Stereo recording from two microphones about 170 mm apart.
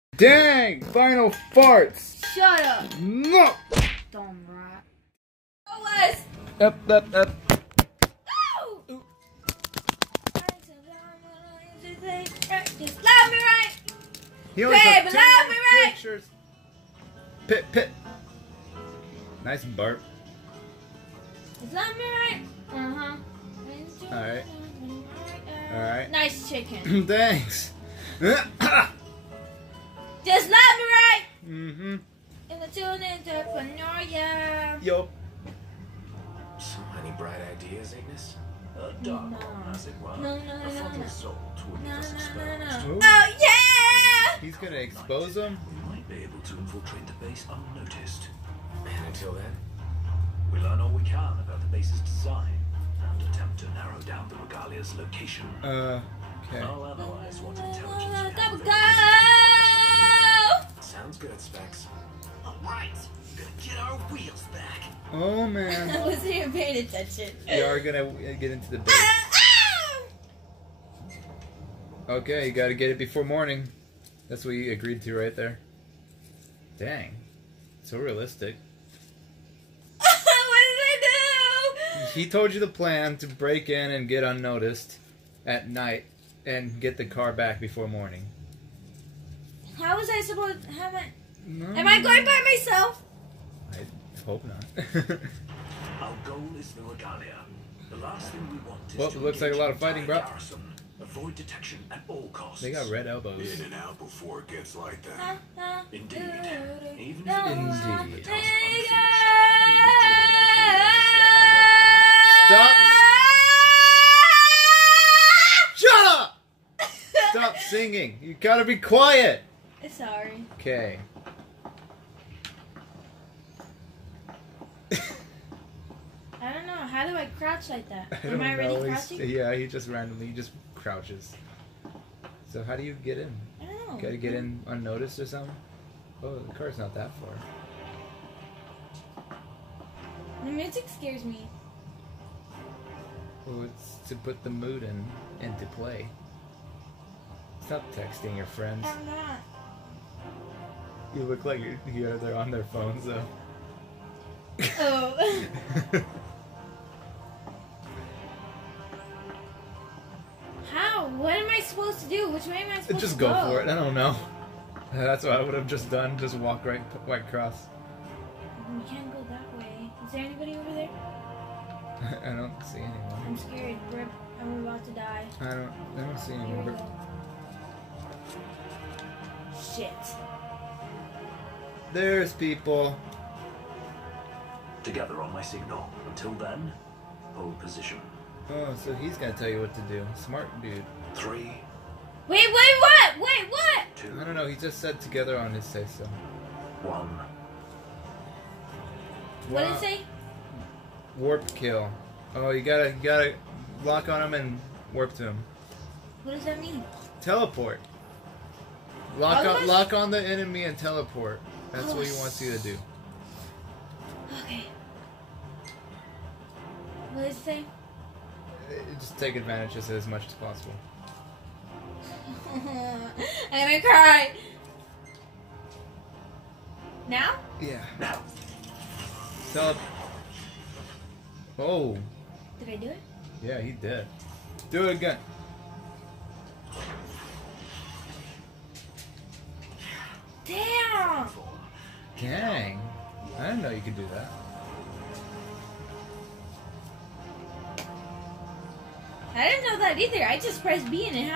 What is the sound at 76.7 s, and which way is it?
Speech, 90° left.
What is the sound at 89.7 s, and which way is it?
A woman's voice, 55° right (ahead or behind).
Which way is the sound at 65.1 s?
90° left.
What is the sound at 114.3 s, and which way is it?
Music, centre (ahead or behind).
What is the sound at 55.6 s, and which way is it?
A man's voice, 90° left.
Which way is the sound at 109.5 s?
55° right (ahead or behind).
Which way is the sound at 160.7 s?
50° right (ahead or behind).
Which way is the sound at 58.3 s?
55° right (ahead or behind).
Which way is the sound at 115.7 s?
90° left.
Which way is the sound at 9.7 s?
Centre (ahead or behind).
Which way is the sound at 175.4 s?
90° left.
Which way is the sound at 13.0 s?
50° right (ahead or behind).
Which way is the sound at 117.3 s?
90° left.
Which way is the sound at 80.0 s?
50° right (ahead or behind).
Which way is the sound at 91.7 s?
55° right (ahead or behind).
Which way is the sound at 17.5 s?
90° left.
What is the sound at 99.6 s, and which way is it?
Speech, 90° left.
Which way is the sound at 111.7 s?
50° right (ahead or behind).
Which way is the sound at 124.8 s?
90° left.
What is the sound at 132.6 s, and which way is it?
Speech, 90° left.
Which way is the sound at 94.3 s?
90° left.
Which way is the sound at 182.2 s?
90° left.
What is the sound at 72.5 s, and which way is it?
Speech, 90° left.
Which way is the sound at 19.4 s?
90° left.